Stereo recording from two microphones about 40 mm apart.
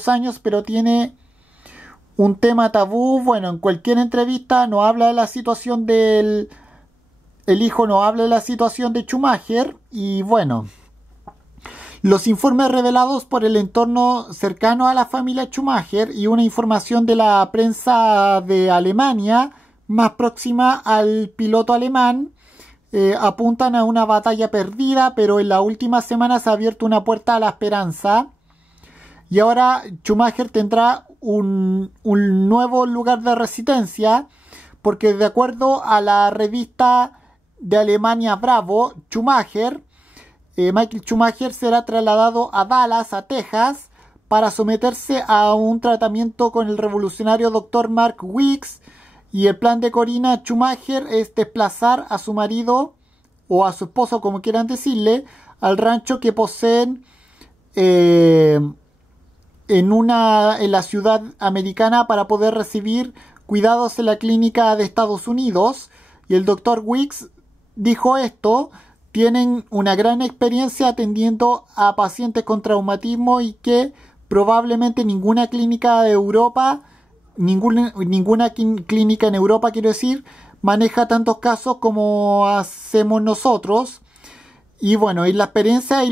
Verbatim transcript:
años, pero tiene un tema tabú. Bueno, en cualquier entrevista no habla de la situación del... El hijo no habla de la situación de Schumacher. Y bueno, los informes revelados por el entorno cercano a la familia Schumacher y una información de la prensa de Alemania más próxima al piloto alemán eh, apuntan a una batalla perdida, pero en la última semana se ha abierto una puerta a la esperanza. Y ahora Schumacher tendrá un, un nuevo lugar de residencia, porque de acuerdo a la revista de Alemania Bravo, Schumacher, eh, Michael Schumacher será trasladado a Dallas, a Texas, para someterse a un tratamiento con el revolucionario doctor Mark Weeks. Y el plan de Corina Schumacher es desplazar a su marido, o a su esposo, como quieran decirle, al rancho que poseen eh, en, una, en la ciudad americana para poder recibir cuidados en la clínica de Estados Unidos. Y el doctor Weeks dijo esto: tienen una gran experiencia atendiendo a pacientes con traumatismo y que probablemente ninguna clínica de Europa, ninguna, ninguna clínica en Europa, quiero decir, maneja tantos casos como hacemos nosotros. Y bueno, y la experiencia y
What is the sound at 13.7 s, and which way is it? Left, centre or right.
Speech, right.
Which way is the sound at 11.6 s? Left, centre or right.
Right.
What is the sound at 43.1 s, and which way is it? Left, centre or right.
Speech, right.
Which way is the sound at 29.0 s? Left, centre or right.
Right.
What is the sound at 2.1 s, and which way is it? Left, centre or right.
Speech, right.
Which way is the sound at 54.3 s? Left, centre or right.
Right.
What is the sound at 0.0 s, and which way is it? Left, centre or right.
Speech, right.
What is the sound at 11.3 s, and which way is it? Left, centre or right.
Rub, centre.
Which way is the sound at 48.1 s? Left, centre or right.
Right.